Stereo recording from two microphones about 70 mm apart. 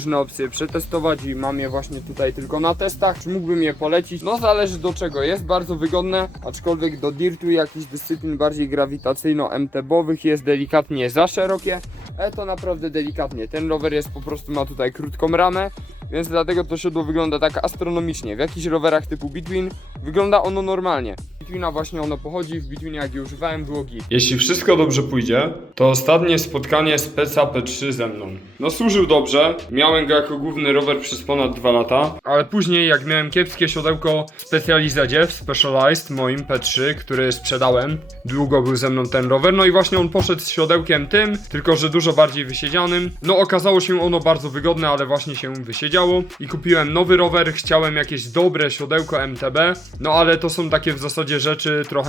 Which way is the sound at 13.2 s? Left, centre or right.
Right.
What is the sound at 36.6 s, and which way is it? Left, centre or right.
Speech, left.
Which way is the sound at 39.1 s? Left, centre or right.
Left.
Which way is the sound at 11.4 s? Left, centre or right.
Right.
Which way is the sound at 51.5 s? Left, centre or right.
Left.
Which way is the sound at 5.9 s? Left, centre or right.
Right.